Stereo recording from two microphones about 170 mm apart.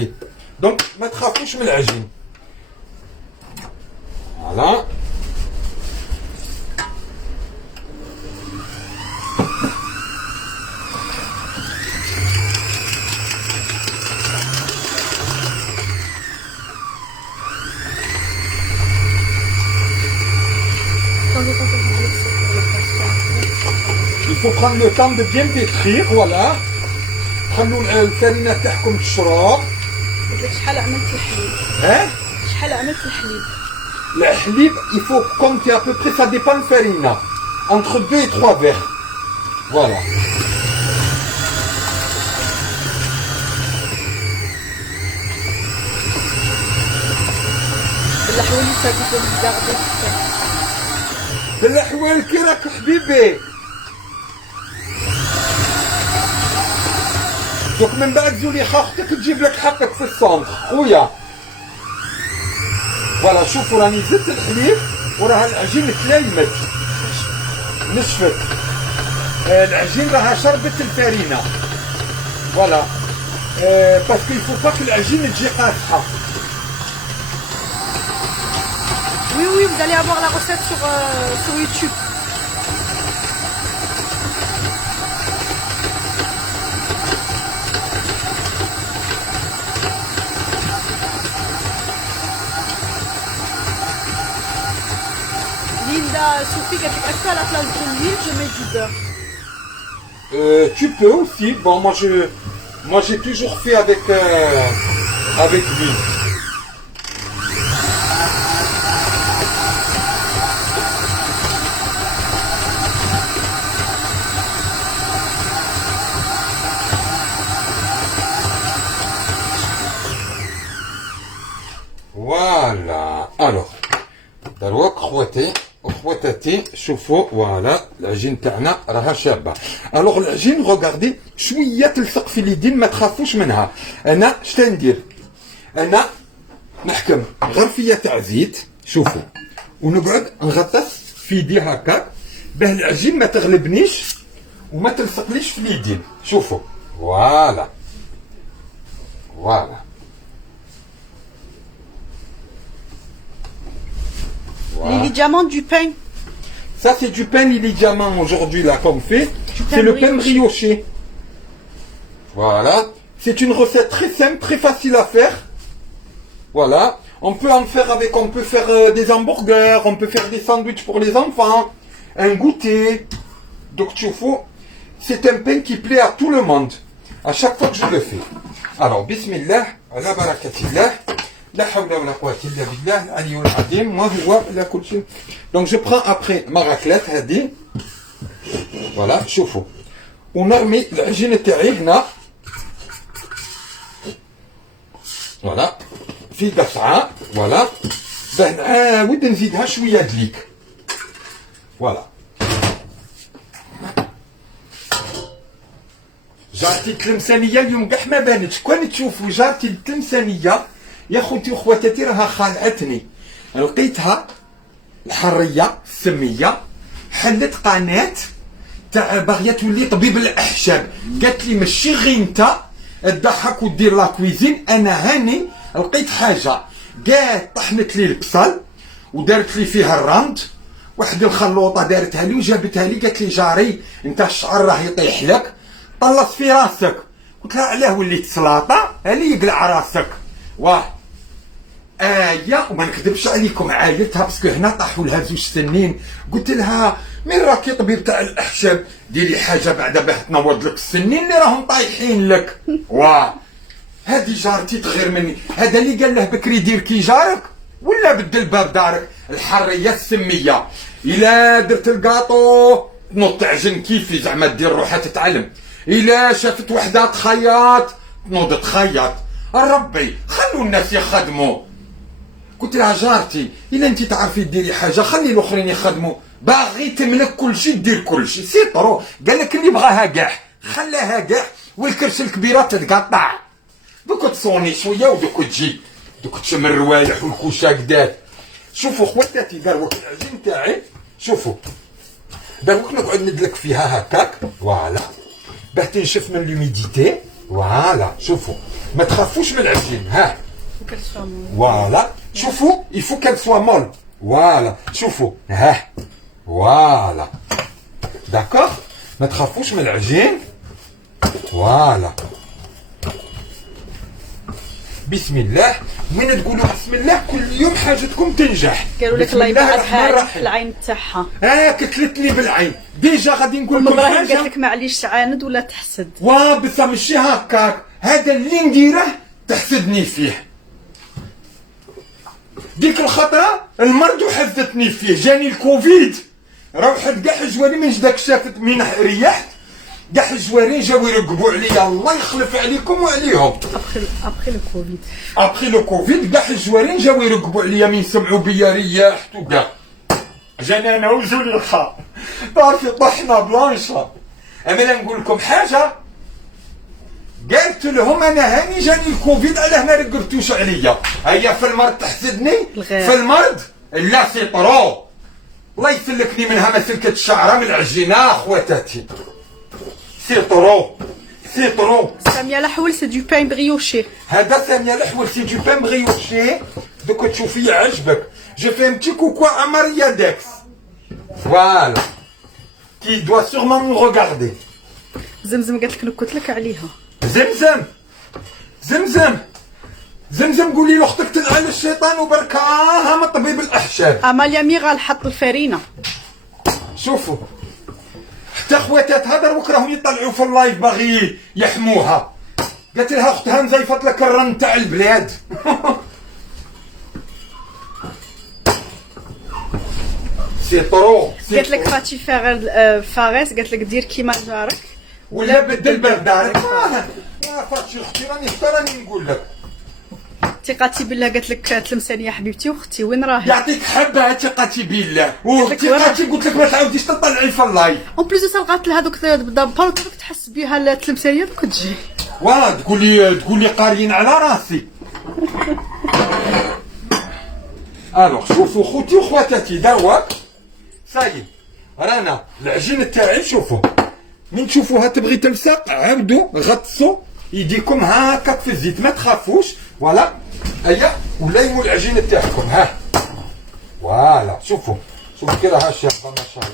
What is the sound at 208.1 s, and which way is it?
Speech, 30° left (ahead or behind).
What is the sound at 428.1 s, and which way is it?
A woman's voice, centre (ahead or behind).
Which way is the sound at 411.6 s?
Centre (ahead or behind).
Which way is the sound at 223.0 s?
25° left (ahead or behind).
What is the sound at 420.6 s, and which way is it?
A woman's voice, centre (ahead or behind).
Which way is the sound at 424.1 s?
25° left (ahead or behind).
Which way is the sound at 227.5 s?
20° left (ahead or behind).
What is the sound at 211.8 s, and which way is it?
Speech, 30° left (ahead or behind).